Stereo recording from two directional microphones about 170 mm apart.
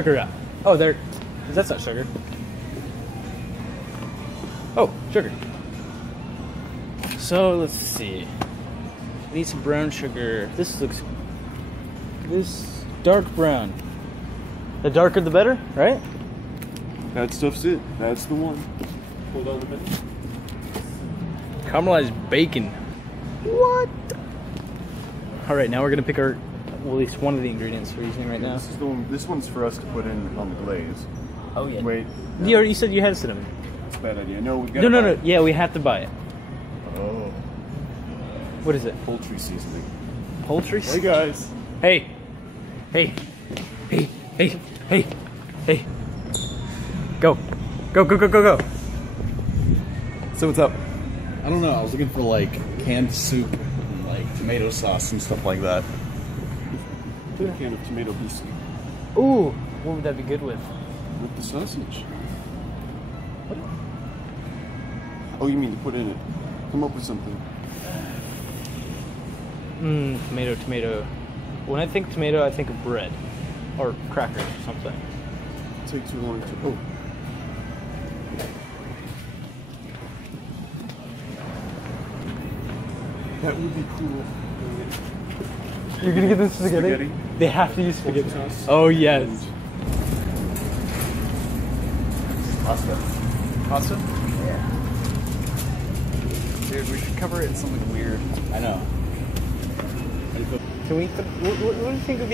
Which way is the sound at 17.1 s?
5° right (ahead or behind).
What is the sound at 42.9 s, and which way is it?
Speech, 20° left (ahead or behind).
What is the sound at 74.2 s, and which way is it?
Speech, 5° left (ahead or behind).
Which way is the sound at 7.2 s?
5° right (ahead or behind).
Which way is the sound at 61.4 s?
35° right (ahead or behind).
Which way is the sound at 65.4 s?
25° right (ahead or behind).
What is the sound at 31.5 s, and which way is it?
Speech, 25° left (ahead or behind).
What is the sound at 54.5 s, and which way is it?
Speech, 65° right (ahead or behind).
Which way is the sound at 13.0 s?
30° right (ahead or behind).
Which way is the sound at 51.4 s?
55° left (ahead or behind).